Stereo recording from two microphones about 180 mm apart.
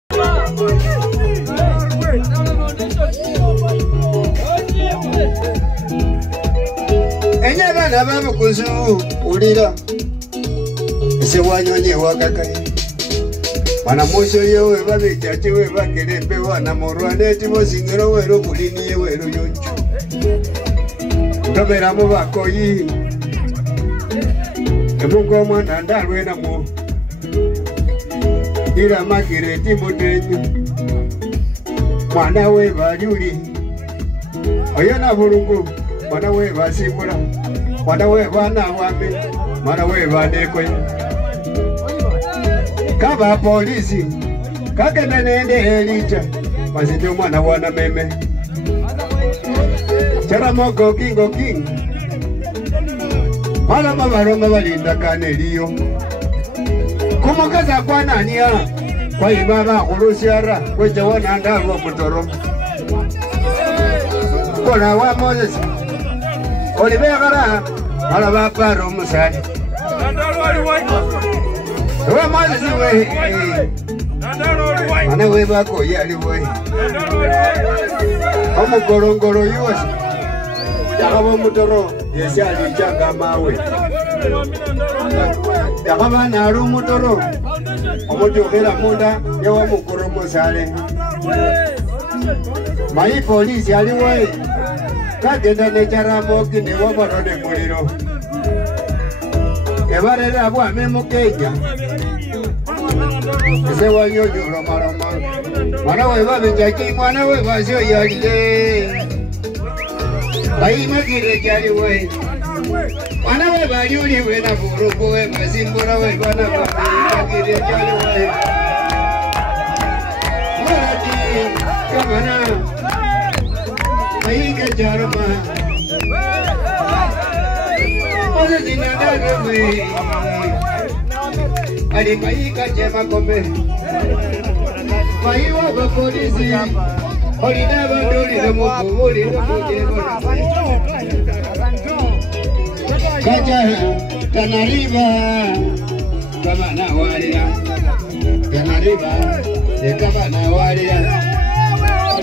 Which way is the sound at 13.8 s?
15° right (ahead or behind).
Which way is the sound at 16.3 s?
25° right (ahead or behind).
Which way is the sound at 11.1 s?
45° right (ahead or behind).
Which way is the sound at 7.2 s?
15° right (ahead or behind).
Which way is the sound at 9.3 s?
40° right (ahead or behind).